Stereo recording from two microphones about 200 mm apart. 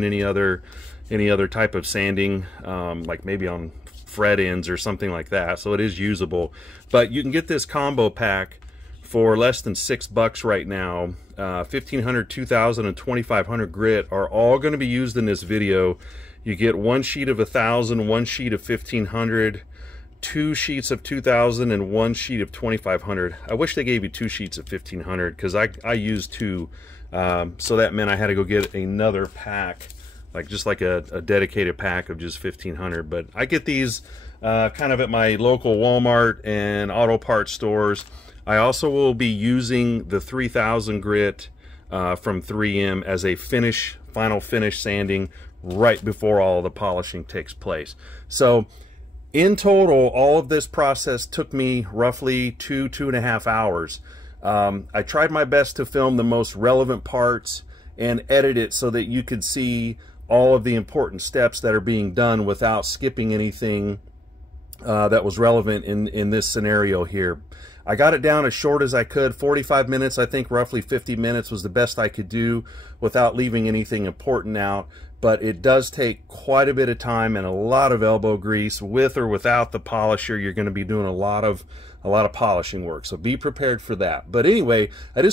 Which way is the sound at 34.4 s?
35° left (ahead or behind).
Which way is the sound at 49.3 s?
45° right (ahead or behind).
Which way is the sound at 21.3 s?
5° left (ahead or behind).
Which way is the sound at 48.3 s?
20° right (ahead or behind).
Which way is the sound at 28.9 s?
30° left (ahead or behind).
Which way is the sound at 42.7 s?
Centre (ahead or behind).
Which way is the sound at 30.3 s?
Centre (ahead or behind).